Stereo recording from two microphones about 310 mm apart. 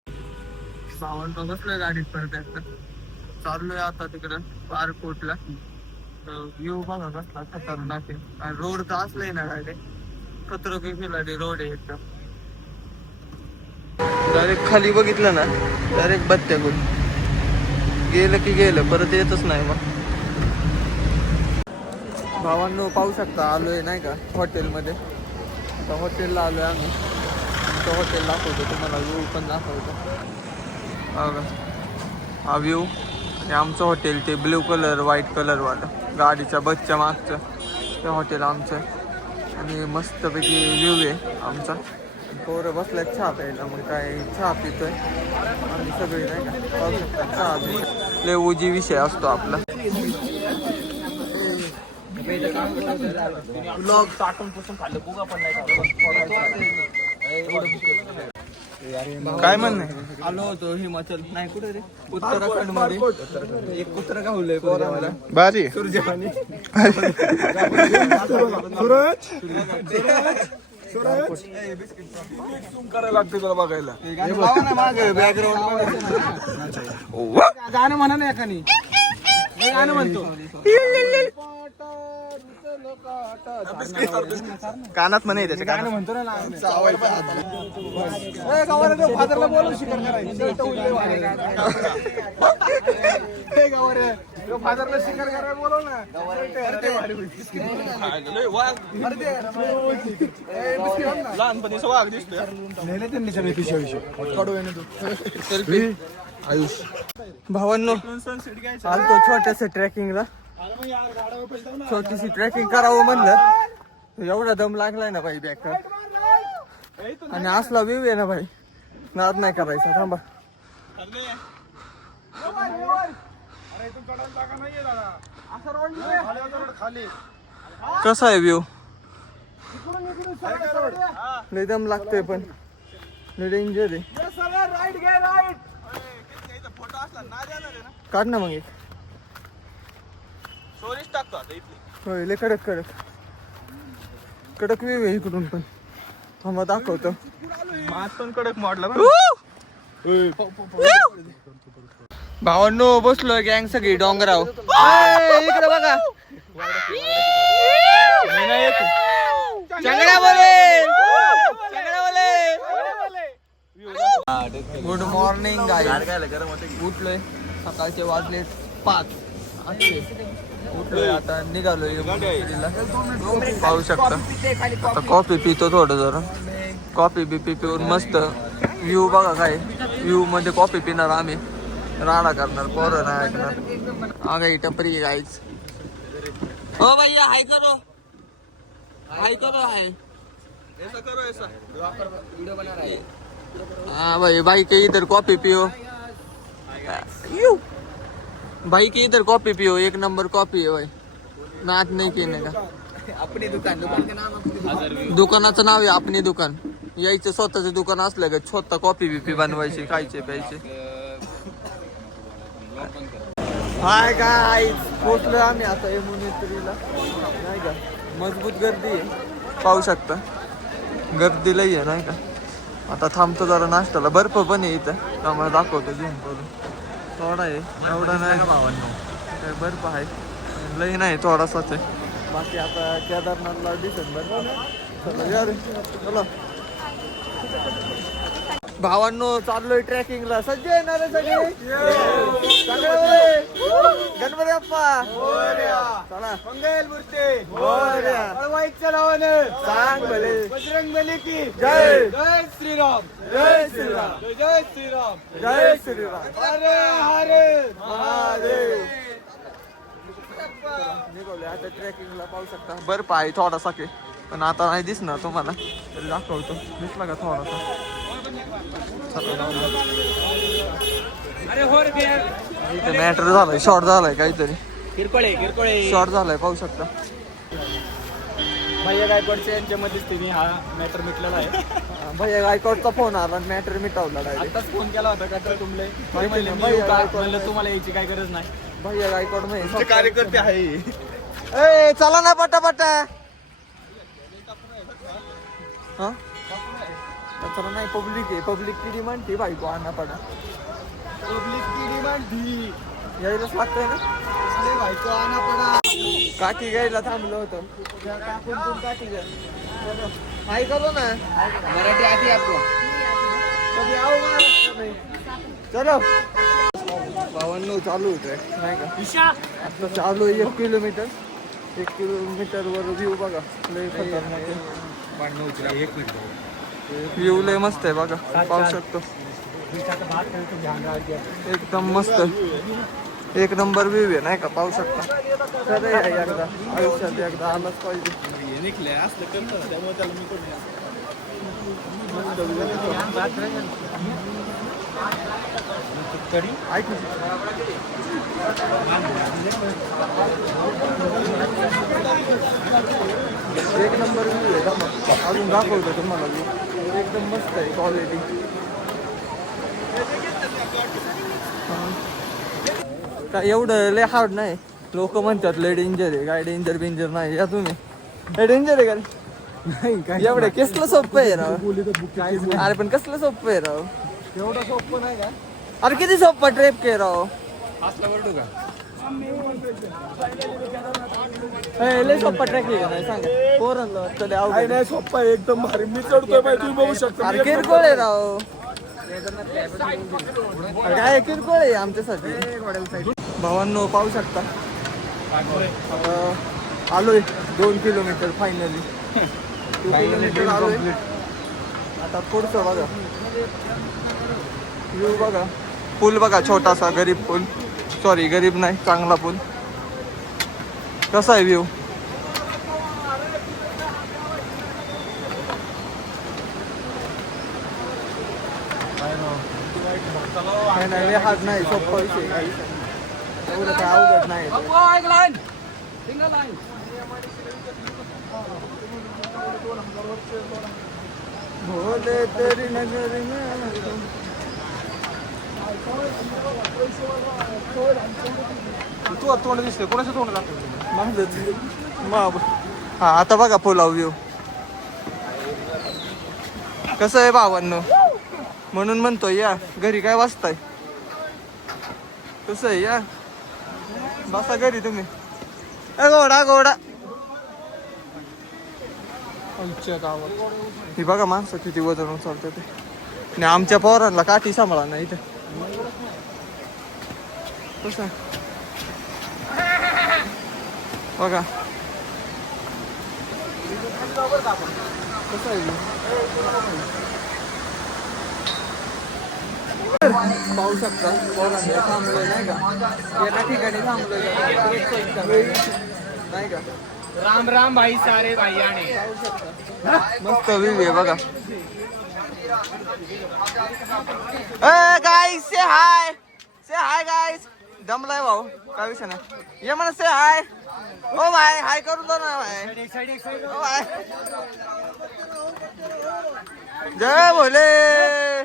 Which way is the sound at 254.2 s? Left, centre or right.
Centre.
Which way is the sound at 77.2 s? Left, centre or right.
Centre.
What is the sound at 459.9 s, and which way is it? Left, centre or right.
Speech, centre.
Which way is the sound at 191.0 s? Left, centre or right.
Right.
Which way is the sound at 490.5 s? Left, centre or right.
Centre.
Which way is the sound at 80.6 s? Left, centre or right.
Centre.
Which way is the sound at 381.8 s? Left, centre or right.
Centre.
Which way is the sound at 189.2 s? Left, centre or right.
Centre.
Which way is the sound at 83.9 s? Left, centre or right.
Centre.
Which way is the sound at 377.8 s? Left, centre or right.
Right.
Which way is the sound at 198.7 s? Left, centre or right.
Centre.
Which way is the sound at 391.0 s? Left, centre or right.
Centre.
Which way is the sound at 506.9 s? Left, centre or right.
Centre.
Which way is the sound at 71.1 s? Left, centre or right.
Centre.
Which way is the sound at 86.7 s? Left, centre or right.
Left.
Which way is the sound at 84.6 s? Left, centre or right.
Centre.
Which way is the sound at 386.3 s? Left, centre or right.
Right.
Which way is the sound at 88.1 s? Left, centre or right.
Centre.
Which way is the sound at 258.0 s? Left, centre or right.
Centre.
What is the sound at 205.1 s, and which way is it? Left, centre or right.
Speech, centre.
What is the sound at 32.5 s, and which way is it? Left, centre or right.
Speech, centre.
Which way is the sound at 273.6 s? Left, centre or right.
Centre.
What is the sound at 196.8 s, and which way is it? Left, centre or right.
Speech, centre.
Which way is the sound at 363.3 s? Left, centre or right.
Centre.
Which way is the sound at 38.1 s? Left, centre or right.
Centre.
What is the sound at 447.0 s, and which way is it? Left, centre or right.
Speech, centre.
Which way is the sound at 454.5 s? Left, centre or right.
Centre.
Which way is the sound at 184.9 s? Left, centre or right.
Centre.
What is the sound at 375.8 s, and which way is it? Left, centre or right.
Speech, centre.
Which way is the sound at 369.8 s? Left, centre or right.
Centre.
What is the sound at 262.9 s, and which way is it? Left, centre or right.
Speech, centre.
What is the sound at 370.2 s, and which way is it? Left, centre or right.
Speech, centre.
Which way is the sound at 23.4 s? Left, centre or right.
Centre.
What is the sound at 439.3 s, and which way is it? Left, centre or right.
Speech, centre.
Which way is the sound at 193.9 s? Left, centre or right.
Centre.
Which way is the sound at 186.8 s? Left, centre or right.
Centre.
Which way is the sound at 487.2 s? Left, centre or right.
Right.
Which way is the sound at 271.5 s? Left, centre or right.
Left.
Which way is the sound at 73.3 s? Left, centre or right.
Centre.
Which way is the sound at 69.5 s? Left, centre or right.
Right.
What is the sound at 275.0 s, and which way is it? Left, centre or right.
Speech, right.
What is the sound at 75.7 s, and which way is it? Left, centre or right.
Speech, centre.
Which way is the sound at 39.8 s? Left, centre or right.
Centre.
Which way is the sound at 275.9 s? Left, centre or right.
Centre.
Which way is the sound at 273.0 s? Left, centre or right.
Centre.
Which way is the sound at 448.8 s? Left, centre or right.
Centre.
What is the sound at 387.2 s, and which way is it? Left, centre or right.
Speech, centre.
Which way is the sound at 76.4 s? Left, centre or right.
Right.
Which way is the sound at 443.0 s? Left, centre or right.
Centre.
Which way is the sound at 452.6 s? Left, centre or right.
Centre.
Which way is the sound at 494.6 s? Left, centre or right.
Centre.